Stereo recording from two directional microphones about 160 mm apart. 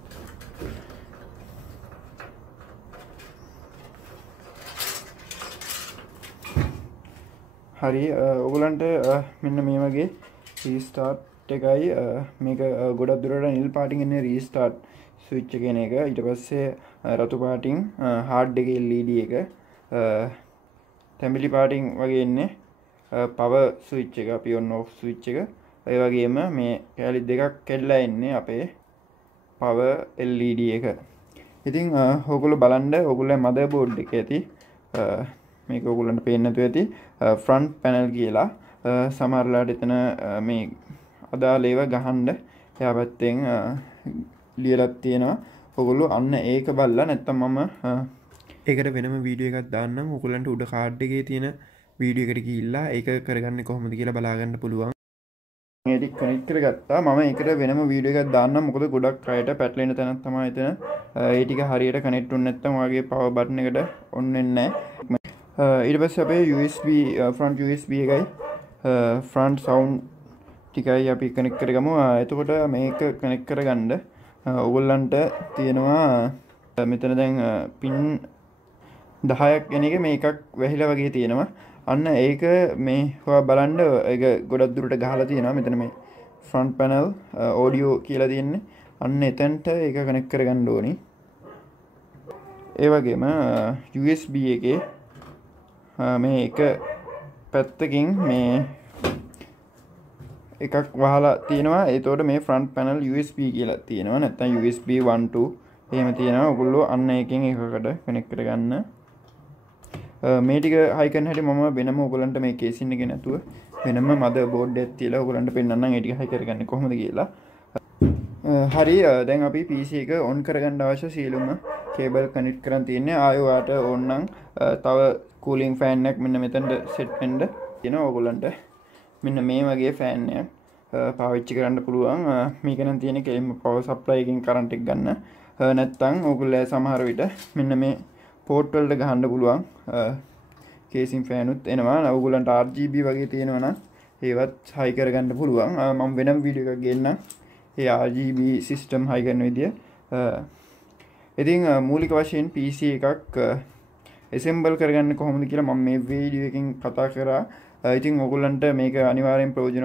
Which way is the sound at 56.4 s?
30° right (ahead or behind).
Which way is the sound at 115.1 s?
15° left (ahead or behind).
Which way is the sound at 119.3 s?
15° right (ahead or behind).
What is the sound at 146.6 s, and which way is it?
Speech, 60° left (ahead or behind).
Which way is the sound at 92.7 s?
5° right (ahead or behind).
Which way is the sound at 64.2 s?
20° left (ahead or behind).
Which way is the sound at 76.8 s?
5° right (ahead or behind).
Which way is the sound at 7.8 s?
10° right (ahead or behind).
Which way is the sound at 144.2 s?
5° left (ahead or behind).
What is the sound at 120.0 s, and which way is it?
Speech, 5° left (ahead or behind).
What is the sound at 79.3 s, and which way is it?
Speech, centre (ahead or behind).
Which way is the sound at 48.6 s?
35° right (ahead or behind).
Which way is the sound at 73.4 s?
Centre (ahead or behind).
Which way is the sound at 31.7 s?
25° left (ahead or behind).